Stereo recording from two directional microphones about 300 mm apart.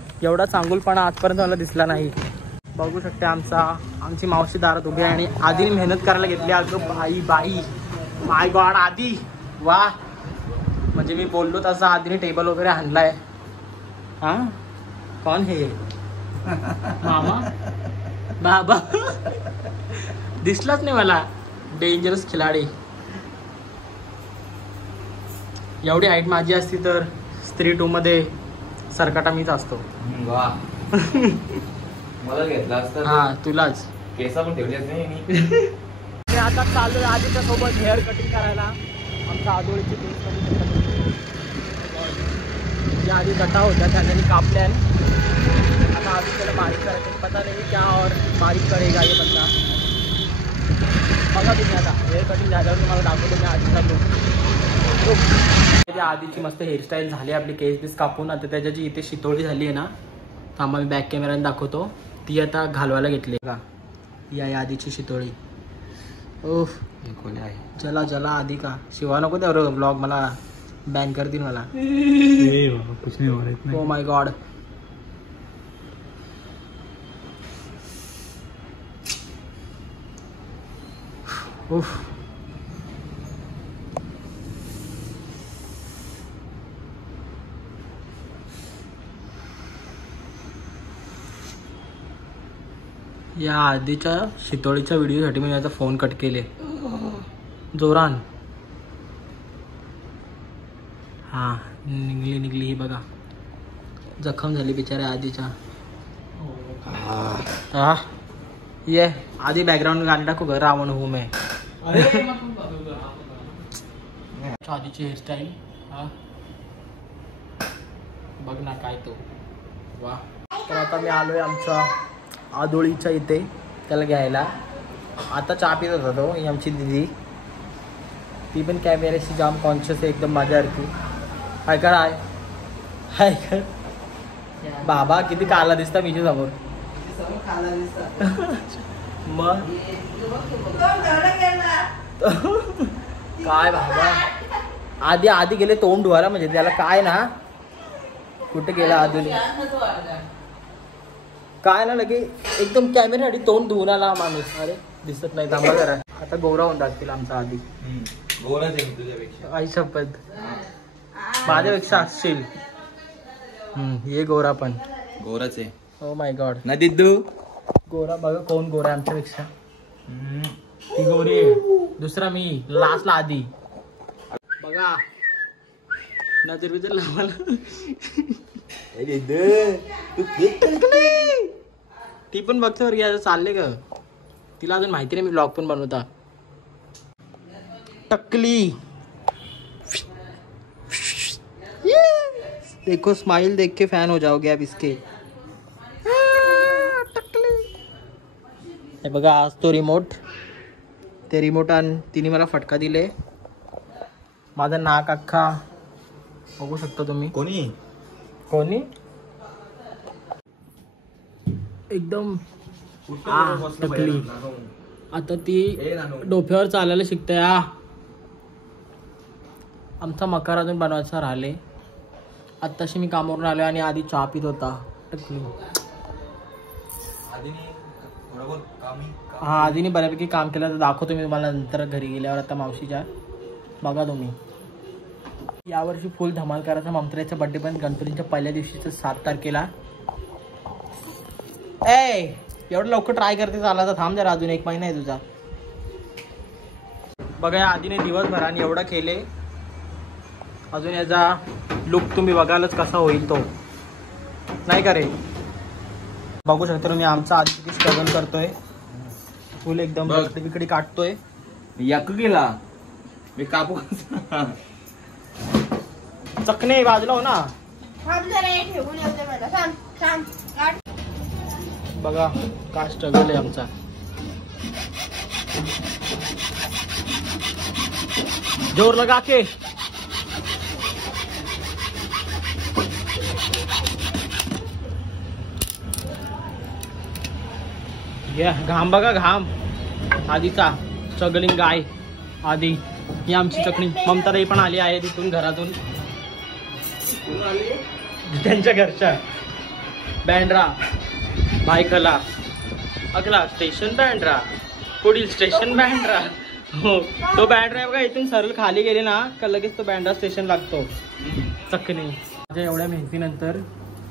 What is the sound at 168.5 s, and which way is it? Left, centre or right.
Speech, centre.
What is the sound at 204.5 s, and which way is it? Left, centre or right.
Speech, centre.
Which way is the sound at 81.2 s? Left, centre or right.
Centre.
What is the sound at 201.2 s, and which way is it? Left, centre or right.
A man's voice, centre.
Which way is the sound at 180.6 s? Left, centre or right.
Centre.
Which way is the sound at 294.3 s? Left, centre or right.
Right.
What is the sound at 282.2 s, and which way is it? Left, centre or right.
Sawing, right.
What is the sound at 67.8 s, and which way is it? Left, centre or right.
Speech, centre.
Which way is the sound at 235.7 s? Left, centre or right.
Centre.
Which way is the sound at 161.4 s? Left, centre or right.
Centre.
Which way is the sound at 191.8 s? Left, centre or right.
Centre.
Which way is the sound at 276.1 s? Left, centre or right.
Centre.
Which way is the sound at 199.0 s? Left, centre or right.
Centre.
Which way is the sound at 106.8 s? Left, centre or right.
Centre.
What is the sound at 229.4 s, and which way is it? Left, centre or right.
A man's voice, centre.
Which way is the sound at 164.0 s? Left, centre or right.
Centre.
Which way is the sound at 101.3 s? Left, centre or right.
Centre.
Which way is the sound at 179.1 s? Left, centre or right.
Centre.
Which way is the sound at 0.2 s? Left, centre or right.
Centre.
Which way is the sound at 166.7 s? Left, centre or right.
Left.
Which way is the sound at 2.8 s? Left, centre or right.
Centre.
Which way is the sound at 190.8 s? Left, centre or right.
Centre.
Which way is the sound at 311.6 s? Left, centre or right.
Centre.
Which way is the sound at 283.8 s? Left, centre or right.
Centre.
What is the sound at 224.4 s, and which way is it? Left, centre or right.
A man's voice, centre.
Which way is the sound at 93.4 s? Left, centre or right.
Centre.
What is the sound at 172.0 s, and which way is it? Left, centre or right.
Speech, centre.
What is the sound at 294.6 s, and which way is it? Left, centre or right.
A man's voice, centre.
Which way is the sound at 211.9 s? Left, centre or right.
Centre.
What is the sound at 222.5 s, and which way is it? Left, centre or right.
Speech, centre.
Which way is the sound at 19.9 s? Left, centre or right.
Centre.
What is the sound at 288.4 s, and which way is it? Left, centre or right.
Speech, centre.